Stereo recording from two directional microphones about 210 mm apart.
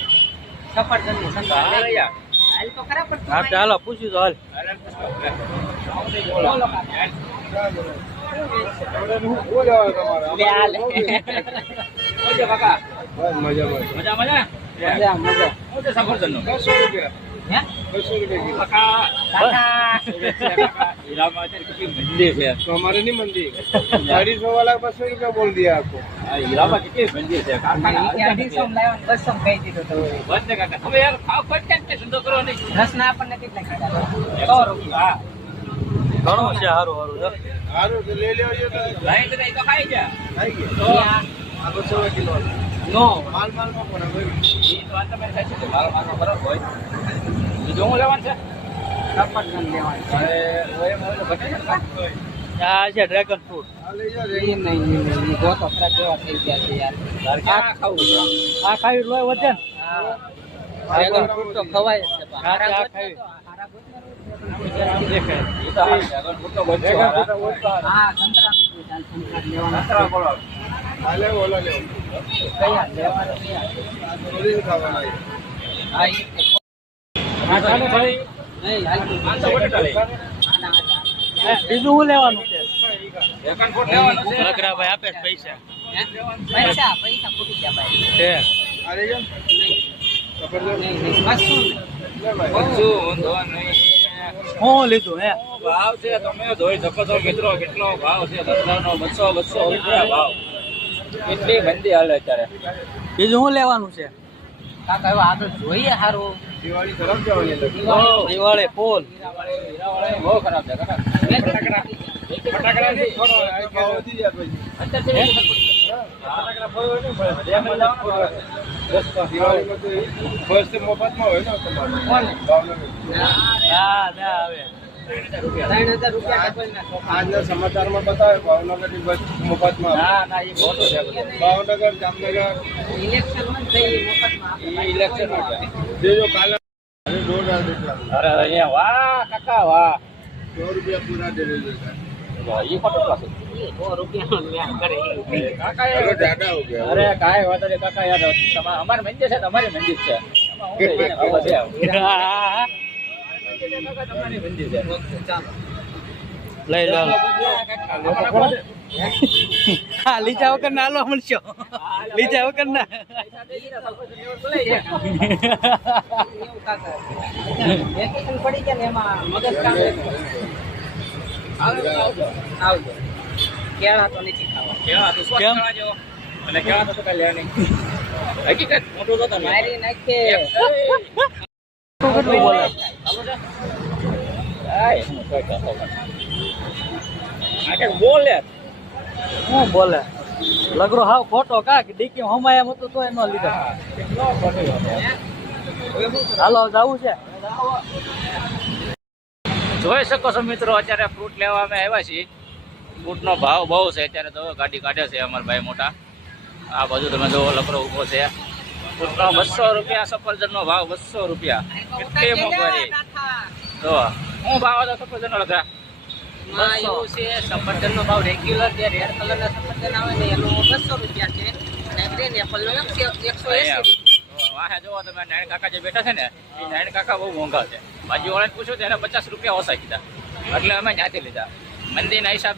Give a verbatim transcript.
સફરજન હાલ તો ખરા પણ હા ચાલો પૂછ્યું તો હાલ મજા મજા મજા મજા સફરજન નો બસો રૂપિયા હે બસો રૂપિયા કાકા કાકા હીરામાં કેટલી મંદી છે તો हमारे नहीं मंदी साढ़े सौ वाला बसो रुपया बोल दिया आपको हीराમાં કેટલી મંદી છે કાકા साढ़े सौ લાવ્યો બસો કહી દીધો તો બસ ને કાકા હવે યાર ખાવ પટકે કે સુંદર કરો નહીં રસના આપણને કેટલા ખાધા સો રૂપિયા હા ઘણો છે હારું હારું જો હારું તો લઈ લેજો તો લાઈટ નહીં તો ખાઈ જા ખાઈ ગયા તો આ બસો કિલો નો માલ માલ માં પણ હવે ઈ તો આ તમે સાચી છે માલ માલ બરાબર હોય બીજો હું લેવાનું છે સફરજન લેવાનું છે ઓય મોલે ઘટે છે આ છે ડ્રેગન ફ્રૂટ આ લઈ જા રે નહીં નહીં ગો તો ખરા જેવા થઈ ગયા છે યાર આ ખાવું આ ખાઈ લોય વધે હા ડ્રેગન ફ્રૂટ તો ખવાય છે પણ આ ખાઈ હારા ગોતને દેખાય ઈ તો ડ્રેગન ફ્રૂટ તો વધે હા સંતરાનું ફ્રૂટ આ સંતરા લેવાનું સંતરા બોલો આલે ઓલો લે કયા લેવાનો છે ઓલી ખાવાના આ ઈ આ ચાલે ભાઈ નહીં હાલ તો બટાટા લે આના આના બીજું હું લેવાનું છે ડ્રેગન ફ્રૂટ લેવાનું છે લગરા ભાઈ આપે પૈસા પૈસા પૈસા ફૂટી ગયા ભાઈ છે આલે જો નહીં સફરજન નહીં બસુ બસુ ઊંધો નહીં હું લીધું હે ભાવ છે તમે જોઈ શકો છો મિત્રો કેટલો ભાવ છે દસનો બસો બસો રૂપિયા ભાવ કેટલી મંદી હાલે અત્યારે બીજું શું લેવાનું છે કાકા હવે આ તો જોઈએ સારું દિવાળી ખરાબ જવાની દિવાળી ફૂલ દિવાળી બહુ ખરાબ છે કાકા ફટાકડા ફટાકડા નહીં થોડો ભાવ વધી જાય પછી અત્યારે ફટાકડા ફોય નહીં પડે જેમ લાવવાનું દસ દિવાળીમાં તો ફર્સ્ટ મફતમાં હોય ને તમારે ભાવ ના ના આવે ત્રણ હજાર રૂપિયા આજના સમાચારમાં બતાવે ભાવનગર મફતમાં ના ના એ મોટો છે ભાવનગર જામનગર ઇલેક્શનમાં થઈ મફતમાં ઇલેક્શનમાં દેજો કાલે અરે અહીંયા વાહ કાકા વાહ સો રૂપિયા પૂરા દે દેજો ये फोटो क्लास सौ रुपया में करे काका यार ज्यादा हो गया अरे काय વાત રે કાકા યાર અમાર મંદિર છે તમારી મંદિર છે હવે છે કાકા તમારી મંદિર છે ચાલો લઈ લો હા લીજા વગર ના લો મળશો લીજા વગર ના વેકેશન પડી ગયા ને એમાં મગજ કામ આવજો આવજો કેળા તો નથી ખાવા કેળા તો સ્વાદ કરવા જેવો અને કેળા તો કાલે લેવાની હકીકત મોટો તો મારી નાખે કેટલું બોલે આય હું કોઈ કહો આ કે બોલે હું બોલે લગરો હાવ ખોટો કા કે ડીકી હમાયા મતો તો એનો લીધા કેટલો ખોટો હાલો જાવું છે જોઈ શકો છો મિત્રો અત્યારે ફ્રૂટ લેવા અમે આવ્યા છીએ ફ્રૂટનો ભાવ બહુ છે અત્યારે તો ગાડી કાઢે છે અમારા ભાઈ મોટા આ બાજુ તમે જો લકડો ઊભો છે ફ્રૂટનો બસો રૂપિયા સફરજનનો ભાવ બસો રૂપિયા કેટલી મોંઘવારી તો હું ભાવ હતો સફરજનનો લગા એવું છે સફરજનનો ભાવ રેગ્યુલર જે રેડ કલરના સફરજન આવે ને એનો બસો રૂપિયા છે અને ગ્રીન એપલનો એકસો એસી વાહે જોવો તમે નારાયણ કાકા જે બેઠા છે ને એ નારાયણ કાકા બહુ મોંઘા છે બાજુવાળાને પૂછ્યું તો એને પચાસ રૂપિયા ઓછા કીધા એટલે અમે ત્યાંથી લીધા મંદિરના હિસાબ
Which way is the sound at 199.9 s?
5° right (ahead or behind).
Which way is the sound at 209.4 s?
5° right (ahead or behind).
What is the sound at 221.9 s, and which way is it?
Speech, 15° left (ahead or behind).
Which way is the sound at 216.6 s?
20° left (ahead or behind).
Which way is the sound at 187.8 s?
5° right (ahead or behind).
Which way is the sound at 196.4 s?
15° left (ahead or behind).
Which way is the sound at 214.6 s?
5° right (ahead or behind).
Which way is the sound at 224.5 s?
10° right (ahead or behind).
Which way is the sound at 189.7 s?
10° left (ahead or behind).